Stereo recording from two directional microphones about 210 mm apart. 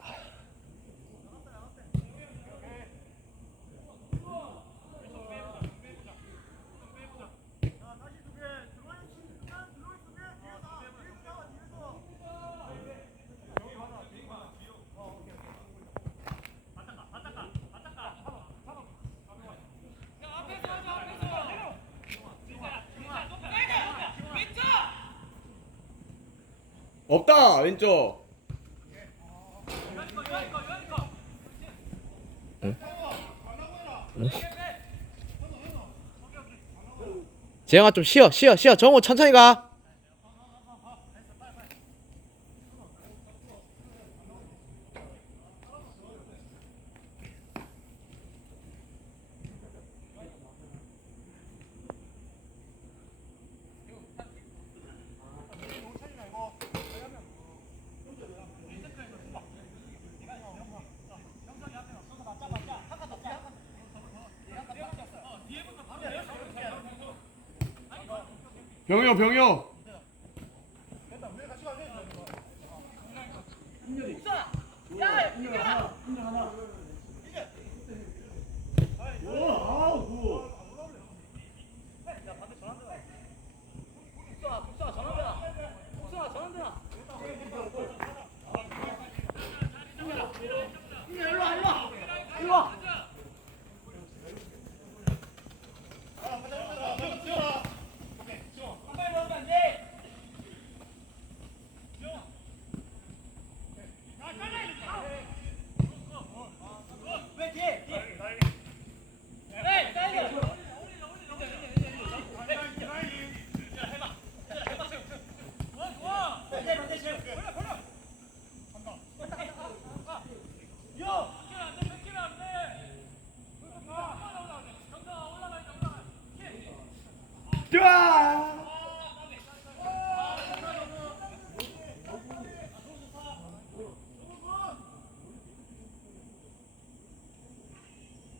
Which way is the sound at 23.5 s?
65° left (ahead or behind).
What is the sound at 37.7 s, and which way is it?
Speech, centre (ahead or behind).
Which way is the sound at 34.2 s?
Centre (ahead or behind).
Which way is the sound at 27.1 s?
55° left (ahead or behind).